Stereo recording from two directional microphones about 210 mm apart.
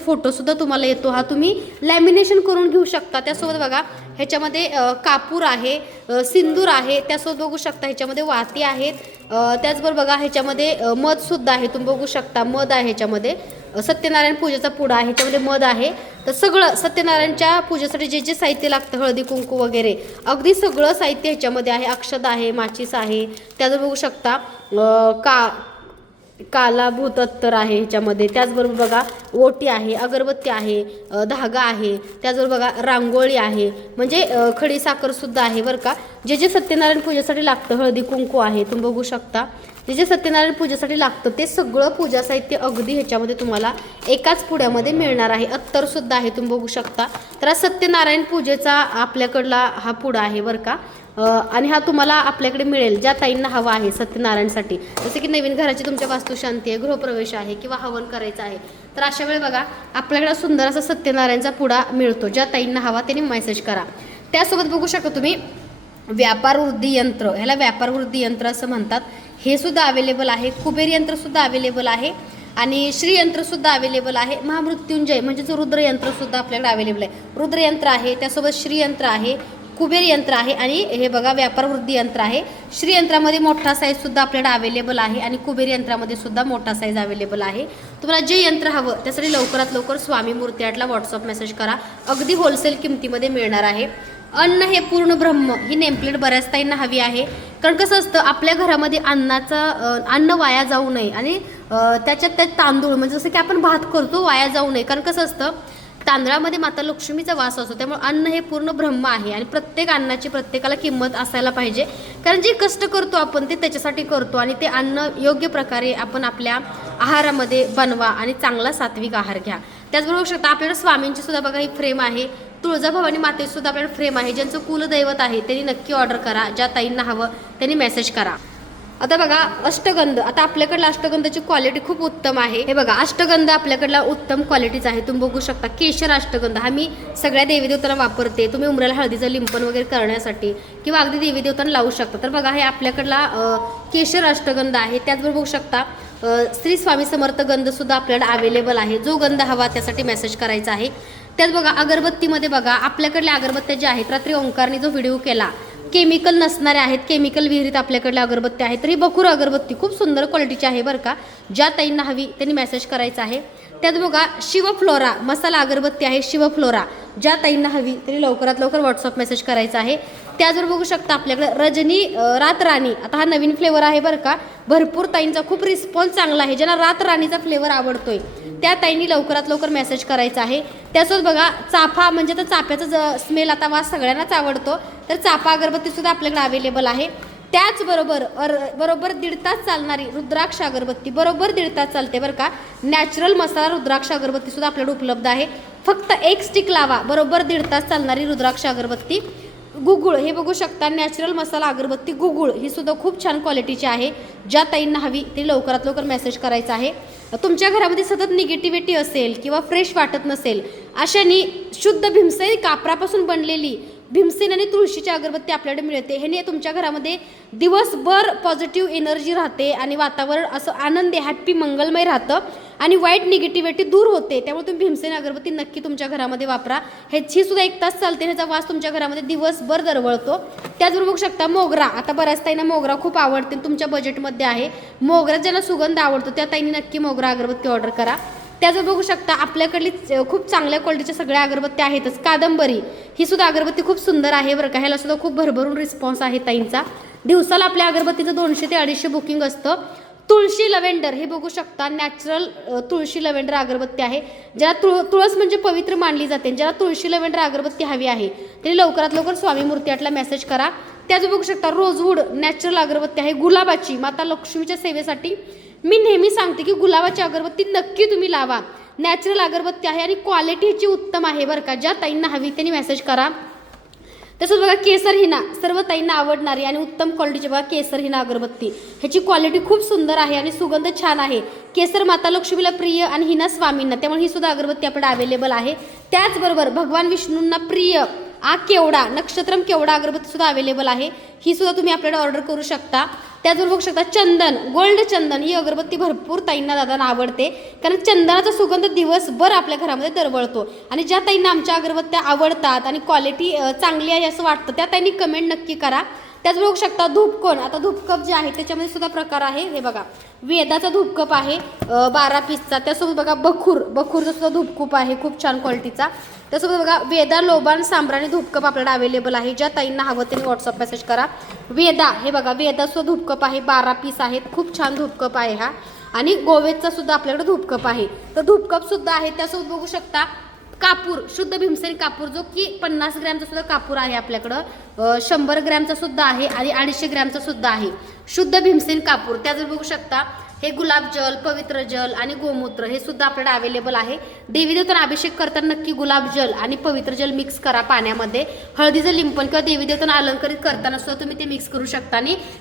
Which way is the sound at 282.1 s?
5° right (ahead or behind).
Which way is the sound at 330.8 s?
5° right (ahead or behind).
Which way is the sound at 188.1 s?
Centre (ahead or behind).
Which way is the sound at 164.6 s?
Centre (ahead or behind).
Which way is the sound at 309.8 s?
10° right (ahead or behind).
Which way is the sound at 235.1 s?
Centre (ahead or behind).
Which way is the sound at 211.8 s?
Centre (ahead or behind).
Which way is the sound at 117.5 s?
5° left (ahead or behind).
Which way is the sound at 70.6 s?
Centre (ahead or behind).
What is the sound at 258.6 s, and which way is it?
A woman's voice, centre (ahead or behind).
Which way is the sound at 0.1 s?
Centre (ahead or behind).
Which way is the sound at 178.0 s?
Centre (ahead or behind).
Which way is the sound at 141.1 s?
5° right (ahead or behind).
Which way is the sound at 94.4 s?
Centre (ahead or behind).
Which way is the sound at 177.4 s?
15° right (ahead or behind).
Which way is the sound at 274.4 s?
5° right (ahead or behind).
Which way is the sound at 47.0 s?
Centre (ahead or behind).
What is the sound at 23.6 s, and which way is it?
A woman's voice, centre (ahead or behind).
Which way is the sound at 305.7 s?
Centre (ahead or behind).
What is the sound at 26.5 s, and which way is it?
A woman's voice, 5° left (ahead or behind).